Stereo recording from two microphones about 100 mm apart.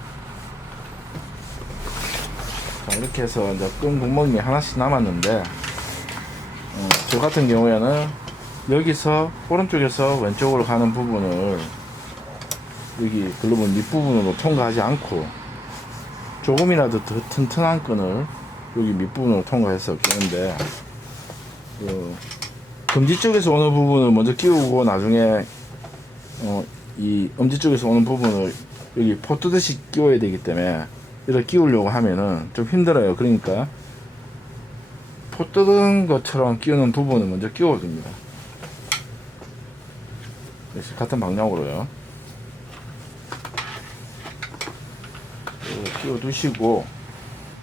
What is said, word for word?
자, 이렇게 해서 이제 끈 구멍이 하나씩 남았는데, 어, 저 같은 경우에는 여기서 오른쪽에서 왼쪽으로 가는 부분을 여기 글러브 밑부분으로 통과하지 않고 조금이라도 더 튼튼한 끈을 여기 밑부분으로 통과해서 끼는데, 그 검지 쪽에서 오는 부분을 먼저 끼우고 나중에 어, 이 엄지 쪽에서 오는 부분을 여기 포 뜨듯이 끼워야 되기 때문에 이렇게 끼우려고 하면은 좀 힘들어요. 그러니까 포 뜯은 것처럼 끼우는 부분을 먼저 끼워줍니다. 역시 같은 방향으로요. 끼워 두시고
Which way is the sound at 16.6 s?
25° left (ahead or behind).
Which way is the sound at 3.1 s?
25° left (ahead or behind).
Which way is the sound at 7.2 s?
30° left (ahead or behind).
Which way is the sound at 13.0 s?
30° left (ahead or behind).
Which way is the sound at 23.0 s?
25° left (ahead or behind).